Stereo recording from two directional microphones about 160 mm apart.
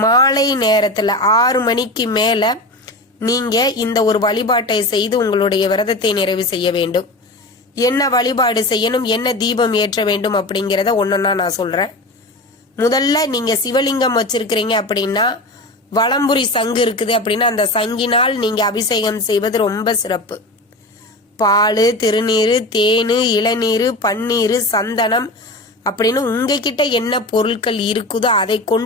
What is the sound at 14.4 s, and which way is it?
Speech, 30° left (ahead or behind).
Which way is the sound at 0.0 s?
20° left (ahead or behind).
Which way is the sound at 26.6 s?
30° left (ahead or behind).